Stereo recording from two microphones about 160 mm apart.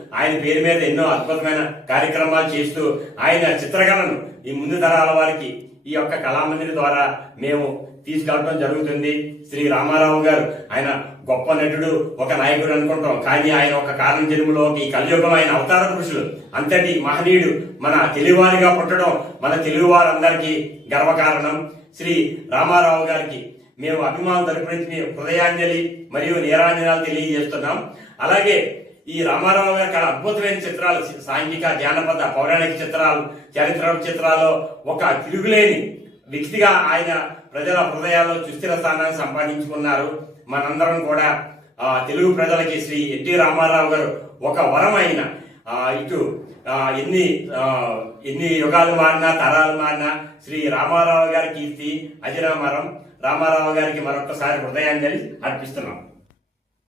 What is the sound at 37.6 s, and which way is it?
A man's voice, centre (ahead or behind).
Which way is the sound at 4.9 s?
Centre (ahead or behind).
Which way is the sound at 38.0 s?
Centre (ahead or behind).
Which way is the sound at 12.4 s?
Centre (ahead or behind).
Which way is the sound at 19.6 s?
Centre (ahead or behind).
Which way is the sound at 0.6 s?
Centre (ahead or behind).